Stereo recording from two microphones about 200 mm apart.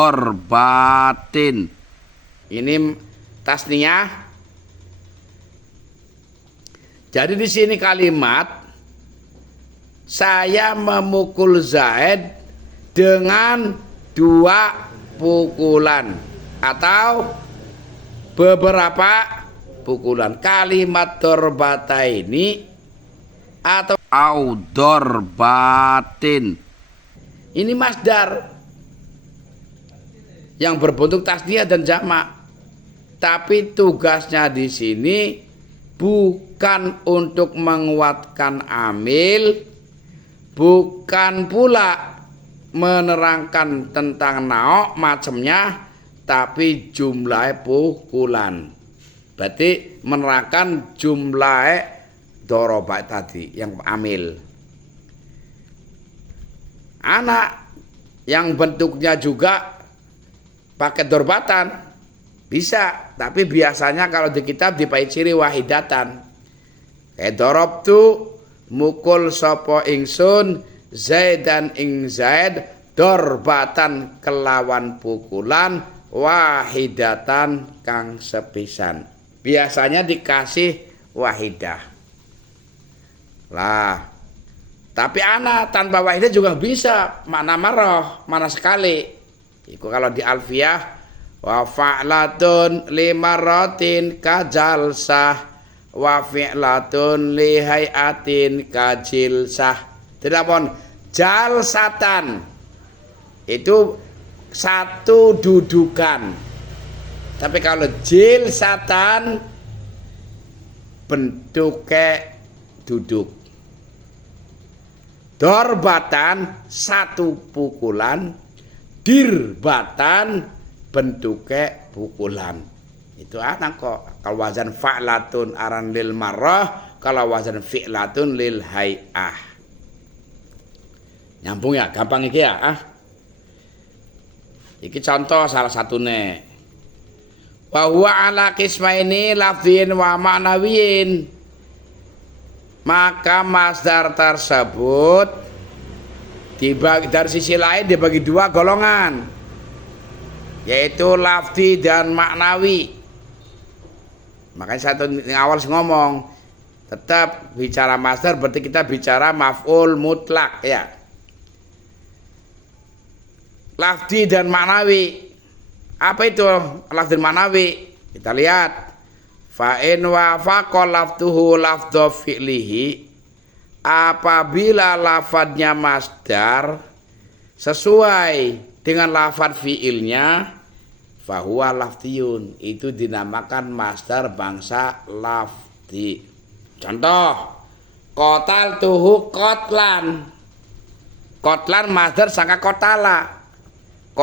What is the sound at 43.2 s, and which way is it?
A man's voice, 20° left (ahead or behind).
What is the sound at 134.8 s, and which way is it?
Speech, 20° left (ahead or behind).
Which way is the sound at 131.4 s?
25° left (ahead or behind).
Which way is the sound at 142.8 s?
20° left (ahead or behind).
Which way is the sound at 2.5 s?
20° left (ahead or behind).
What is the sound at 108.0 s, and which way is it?
Speech, 20° left (ahead or behind).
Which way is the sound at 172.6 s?
20° left (ahead or behind).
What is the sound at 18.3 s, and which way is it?
A man's voice, 20° left (ahead or behind).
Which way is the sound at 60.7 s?
20° left (ahead or behind).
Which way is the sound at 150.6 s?
15° left (ahead or behind).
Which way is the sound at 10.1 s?
20° left (ahead or behind).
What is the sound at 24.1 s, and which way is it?
Speech, centre (ahead or behind).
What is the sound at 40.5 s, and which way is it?
A man's voice, 20° left (ahead or behind).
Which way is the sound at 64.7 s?
20° left (ahead or behind).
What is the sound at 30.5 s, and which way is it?
A man's voice, 25° left (ahead or behind).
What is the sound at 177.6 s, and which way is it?
Speech, 15° left (ahead or behind).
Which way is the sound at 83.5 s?
15° left (ahead or behind).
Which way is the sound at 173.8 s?
15° left (ahead or behind).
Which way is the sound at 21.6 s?
20° left (ahead or behind).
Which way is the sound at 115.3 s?
20° left (ahead or behind).